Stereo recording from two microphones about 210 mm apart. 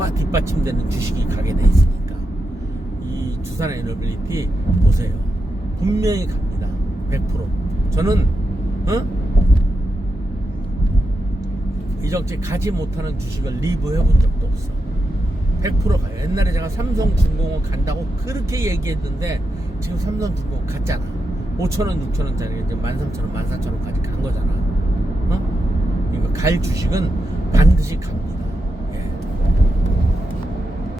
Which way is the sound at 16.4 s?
15° right (ahead or behind).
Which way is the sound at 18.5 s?
15° right (ahead or behind).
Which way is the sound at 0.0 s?
15° right (ahead or behind).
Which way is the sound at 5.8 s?
15° right (ahead or behind).